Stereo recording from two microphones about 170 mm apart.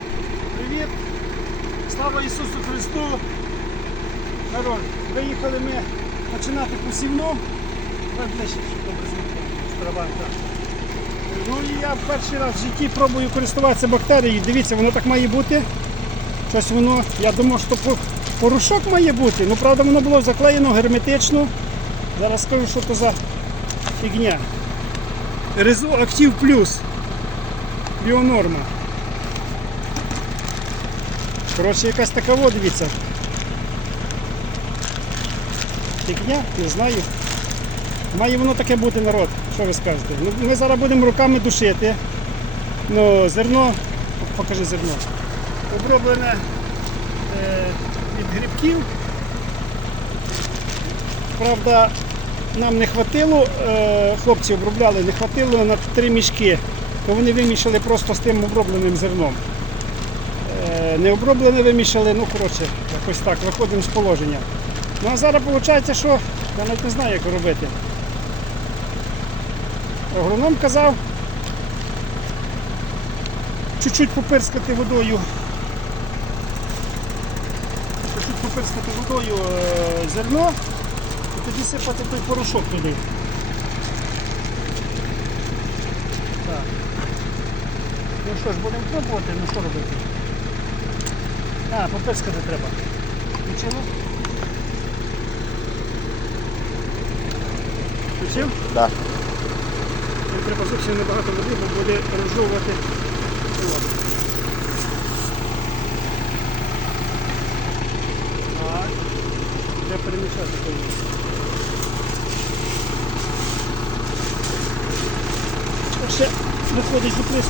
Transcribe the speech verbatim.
Привіт! Слава Ісусу Христу! Народ, виїхали ми починати посівну. Ну і я перший раз в житті пробую користуватися бактерією. Дивіться, воно так має бути. Щось воно, я думав, що порошок має бути. Ну, правда, воно було заклеєно герметично. Зараз скажу, що це за фігня. Резо Актив Плюс. Біонорма. Коротше, якась така, о, дивіться. Фігня, не знаю. Має воно таке бути, народ, що ви скажете. Ну, ми зараз будемо руками душити. Ну, зерно, покажи зерно. Оброблене е, від грибків. Правда, нам не хватило, е, хлопці обробляли, не хватило на три мішки. То вони вимішали просто з тим обробленим зерном. Е, не оброблене вимішали, ну, коротше, якось так, виходимо з положення. Ну, а зараз виходить, що я навіть не знаю, як робити. Агроном казав чуть-чуть попирскати водою, чуть-чуть попирскати водою е, зерно і тоді сипати той порошок туди. Так. Ну що ж, будемо пробувати, ну що робити? А, попирскати треба. Включило? Включив? Так. Треба зовсім небагато води, бо буде розжовувати. Так. Треба перемішати тоді. Ще виходить виплискувати.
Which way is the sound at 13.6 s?
45° right (ahead or behind).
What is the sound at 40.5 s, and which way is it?
Speech, 45° right (ahead or behind).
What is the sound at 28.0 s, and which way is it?
Speech, 65° right (ahead or behind).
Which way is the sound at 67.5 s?
45° right (ahead or behind).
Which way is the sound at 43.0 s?
45° right (ahead or behind).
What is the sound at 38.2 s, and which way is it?
Speech, 45° right (ahead or behind).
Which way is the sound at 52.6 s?
45° right (ahead or behind).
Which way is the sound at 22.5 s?
40° right (ahead or behind).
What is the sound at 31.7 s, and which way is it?
Speech, 50° right (ahead or behind).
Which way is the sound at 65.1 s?
45° right (ahead or behind).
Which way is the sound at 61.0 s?
40° right (ahead or behind).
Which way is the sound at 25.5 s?
80° right.